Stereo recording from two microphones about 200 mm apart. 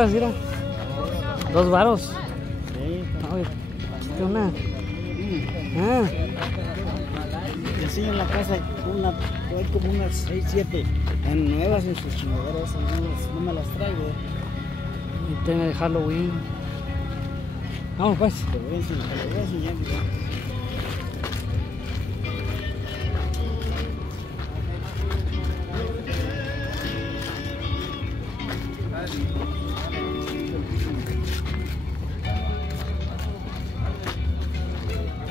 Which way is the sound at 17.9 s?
25° left (ahead or behind).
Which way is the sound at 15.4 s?
5° right (ahead or behind).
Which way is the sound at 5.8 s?
15° right (ahead or behind).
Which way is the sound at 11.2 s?
30° left (ahead or behind).